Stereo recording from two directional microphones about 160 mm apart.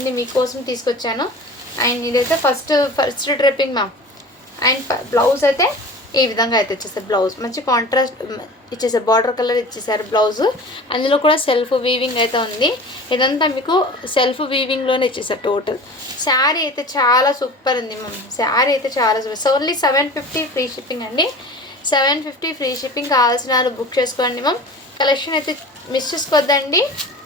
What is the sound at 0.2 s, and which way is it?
A woman's voice, 20° left (ahead or behind).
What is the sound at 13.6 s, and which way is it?
A woman's voice, 30° left (ahead or behind).